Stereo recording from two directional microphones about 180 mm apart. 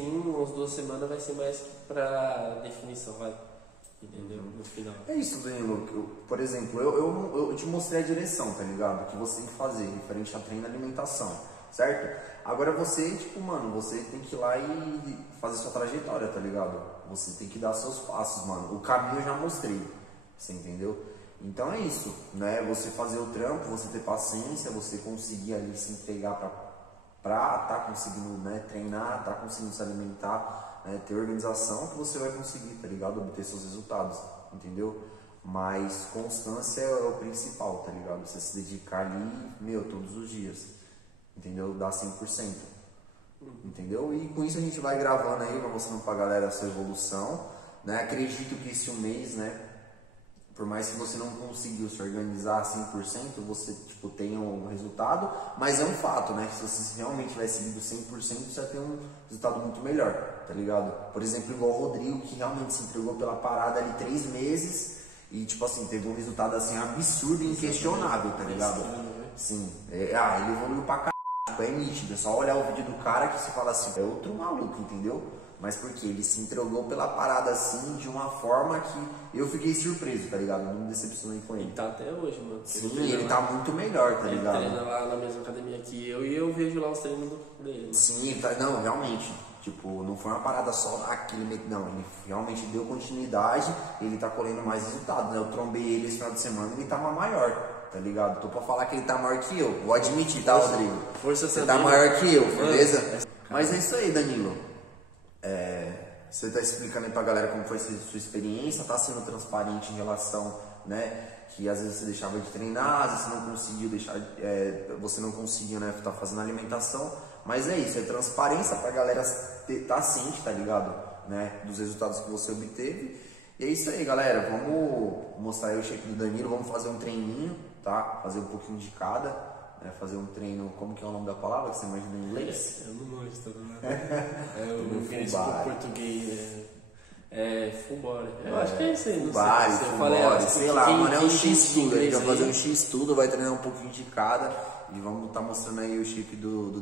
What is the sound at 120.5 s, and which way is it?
A man's voice, 10° left (ahead or behind).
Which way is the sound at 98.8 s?
20° left (ahead or behind).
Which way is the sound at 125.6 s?
10° left (ahead or behind).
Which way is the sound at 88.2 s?
20° left (ahead or behind).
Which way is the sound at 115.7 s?
15° left (ahead or behind).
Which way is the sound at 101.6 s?
15° left (ahead or behind).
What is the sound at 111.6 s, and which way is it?
A man's voice, 15° left (ahead or behind).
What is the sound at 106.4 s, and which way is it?
A man's voice, 15° left (ahead or behind).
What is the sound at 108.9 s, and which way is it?
A man's voice, 15° left (ahead or behind).